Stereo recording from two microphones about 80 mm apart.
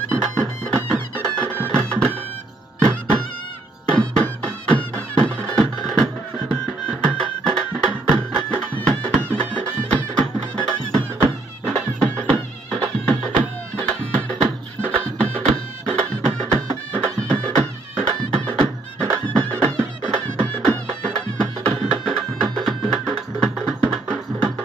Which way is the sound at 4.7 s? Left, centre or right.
Centre.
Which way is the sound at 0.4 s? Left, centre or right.
Centre.